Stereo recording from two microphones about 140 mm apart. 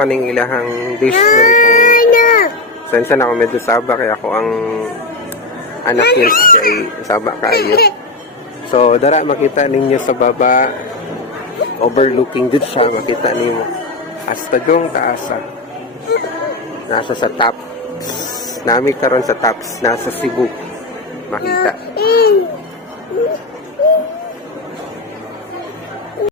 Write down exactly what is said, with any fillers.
Kaning ilahang dish diri ko. Sensa na ako medyo saba kaya ako ang anak kids kay saba kayo. So dara makita ninyo sa baba, overlooking dito siya, makita ninyo hasta dong taasa. Nasa sa top. Nami karon sa tops, nasa Cebu. Makita.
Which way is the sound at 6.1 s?
85° left.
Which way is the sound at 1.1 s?
65° left (ahead or behind).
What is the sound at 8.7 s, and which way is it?
Speech, 50° left (ahead or behind).